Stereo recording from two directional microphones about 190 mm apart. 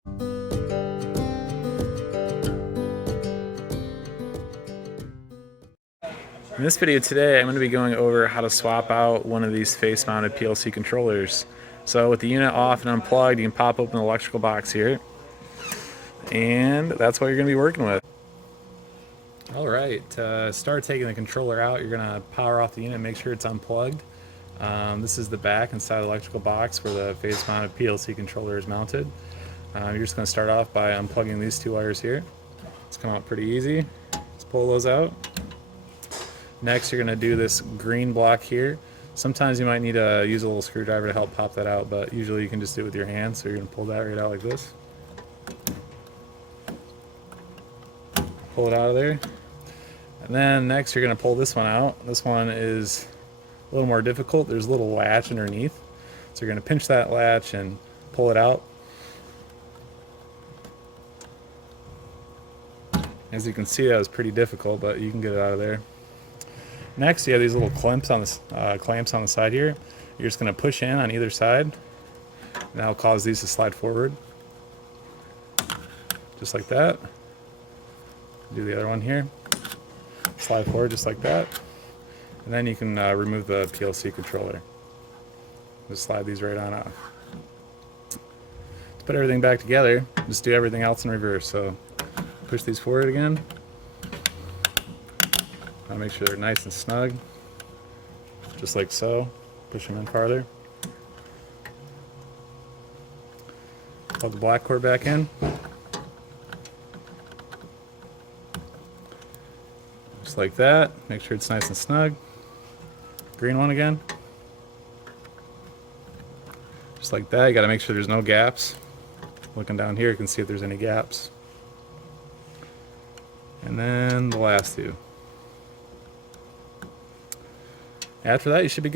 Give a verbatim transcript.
In this video today, I'm going to be going over how to swap out one of these face-mounted P L C controllers. So with the unit off and unplugged, you can pop open the electrical box here, and that's what you're going to be working with. Alright, to start taking the controller out, you're going to power off the unit, make sure it's unplugged. Um, this is the back inside the electrical box where the face-mounted P L C controller is mounted. Uh, you're just going to start off by unplugging these two wires here. It's come out pretty easy. Just pull those out. Next, you're going to do this green block here. Sometimes you might need to use a little screwdriver to help pop that out, but usually you can just do it with your hands, so you're going to pull that right out like this. Pull it out of there. And then next you're going to pull this one out. This one is a little more difficult. There's a little latch underneath. So you're going to pinch that latch and pull it out. As you can see, that was pretty difficult, but you can get it out of there. Next, you have these little clamps on the, uh, clamps on the side here. You're just going to push in on either side, and that'll cause these to slide forward. Just like that. Do the other one here. Slide forward just like that. And then you can uh, remove the P L C controller. Just slide these right on off. To put everything back together, just do everything else in reverse. So push these forward again. I'll make sure they're nice and snug, just like so. Push them in farther. Plug the black cord back in. Just like that. Make sure it's nice and snug. Green one again. Just like that. You got to make sure there's no gaps. Looking down here, you can see if there's any gaps. And then the last two. After that, you should be good.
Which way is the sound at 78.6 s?
60° right (ahead or behind).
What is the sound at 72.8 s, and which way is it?
Speech, 60° right (ahead or behind).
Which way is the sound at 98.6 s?
50° right (ahead or behind).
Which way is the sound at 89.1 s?
55° right (ahead or behind).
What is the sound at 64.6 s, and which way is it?
Speech, 65° right (ahead or behind).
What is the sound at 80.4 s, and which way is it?
Speech, 50° right (ahead or behind).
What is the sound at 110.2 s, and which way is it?
Speech, 65° right (ahead or behind).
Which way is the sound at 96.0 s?
65° right (ahead or behind).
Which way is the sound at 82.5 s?
60° right (ahead or behind).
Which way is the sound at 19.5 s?
65° right (ahead or behind).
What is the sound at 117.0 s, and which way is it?
Speech, 65° right (ahead or behind).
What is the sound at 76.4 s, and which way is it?
Speech, 60° right (ahead or behind).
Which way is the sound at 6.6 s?
5° right (ahead or behind).